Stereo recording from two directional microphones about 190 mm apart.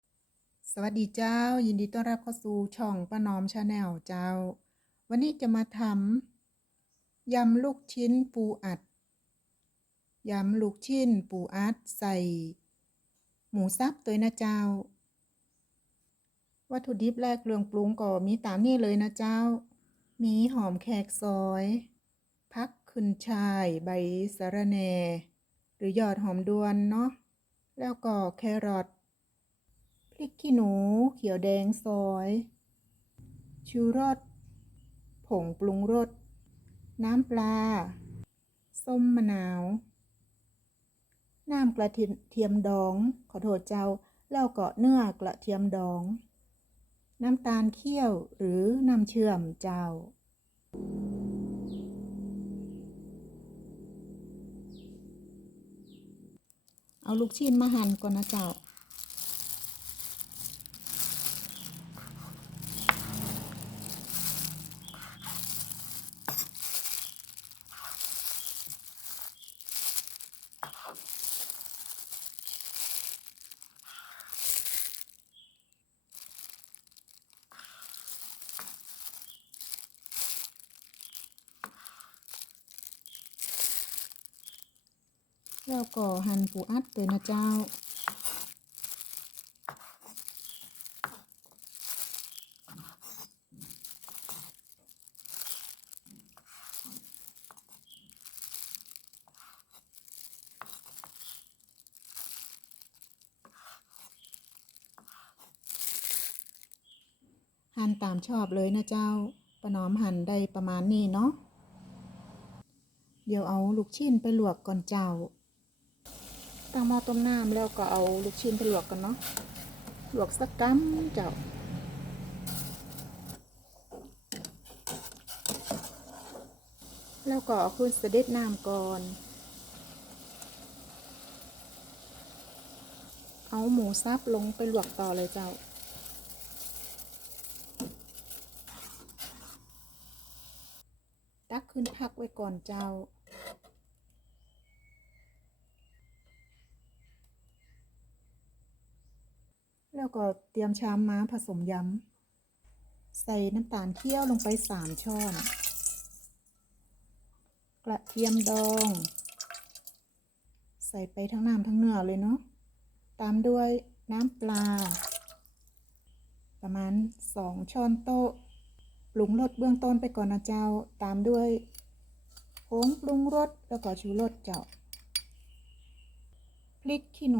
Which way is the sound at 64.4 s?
25° left (ahead or behind).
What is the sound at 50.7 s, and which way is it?
Gong, centre (ahead or behind).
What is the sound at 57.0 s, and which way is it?
Speech, 25° left (ahead or behind).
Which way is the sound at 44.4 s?
10° right (ahead or behind).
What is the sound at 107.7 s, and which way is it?
Speech, 25° left (ahead or behind).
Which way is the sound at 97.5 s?
5° left (ahead or behind).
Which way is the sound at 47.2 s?
10° right (ahead or behind).